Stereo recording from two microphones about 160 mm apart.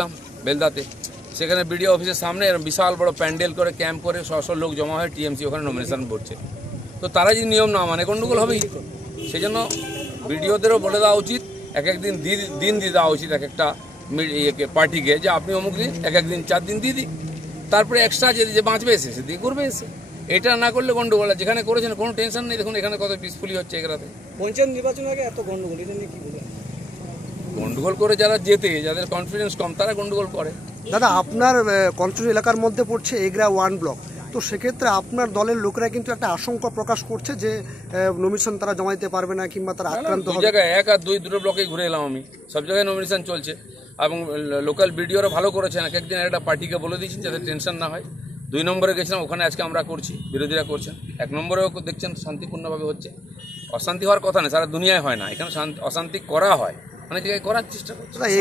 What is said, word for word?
বেলদাতে, সেখানে বিডিও অফিসের সামনে বিশাল বড় প্যান্ডেল করে ক্যাম্প করে শত লোক জমা হয়, টিএমসি ওখানে নমিনেশন পড়ছে। তো তারা যদি নিয়ম না মানে গন্ডগোল হবেই। সেই জন্য বিডিওদেরও বলে দেওয়া উচিত, এক একদিন দিন দিয়ে দেওয়া উচিত এক একটা ইয়েকে পার্টিকে, যে আপনি অমুক দিন এক একদিন চার দিন দিয়ে দিই, তারপরে এক্সট্রা যদি যে বাঁচবে এসে সে দিয়ে করবে এসে। এটা না করলে গন্ডগোল, যেখানে করেছেন কোনো টেনশন নেই। দেখুন এখানে কত পিসফুলি হচ্ছে এগুলাতে। পঞ্চায়েত নির্বাচন আগে এত গন্ডগোল, এটা নিয়ে কি বলবেন? গন্ডগোল করে যারা জেতে, যাদের কনফিডেন্স কম, তারা গন্ডগোল করে। দাদা, আপনার কন্ট্রোল এলাকার মধ্যে পড়ছে এগরা ওয়ান ব্লক, তো সেক্ষেত্রে আপনার দলের লোকেরা কিন্তু একটা আশঙ্কা প্রকাশ করছে যে নমিনেশন তারা জমা দিতে পারবে না, কিংবা তারা আক্রান্ত হবে। জায়গায় এক আর দুই দুটো ব্লকে ঘুরে এলাম আমি, সব জায়গায় নমিনেশন চলছে এবং লোকাল বিডিওরা ভালো করেছেন, এক একদিন একটা পার্টিকে বলে দিয়েছেন যাতে টেনশন না হয়। দুই নম্বরে গেছিলাম, ওখানে আজকে আমরা করছি, বিরোধীরা করছেন। এক নম্বরেও দেখছেন শান্তিপূর্ণভাবে হচ্ছে, অশান্তি হওয়ার কথা নেই, সারা দুনিয়ায় হয় না, এখানে অশান্তি করা হয়, অনেক জায়গায় করার চেষ্টা করছে।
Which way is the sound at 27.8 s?
15° right (ahead or behind).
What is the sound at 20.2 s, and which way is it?
Speech, 10° right (ahead or behind).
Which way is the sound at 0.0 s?
5° right (ahead or behind).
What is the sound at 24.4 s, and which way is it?
A man's voice, 50° right (ahead or behind).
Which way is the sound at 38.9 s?
5° right (ahead or behind).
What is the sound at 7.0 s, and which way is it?
Speech, 10° right (ahead or behind).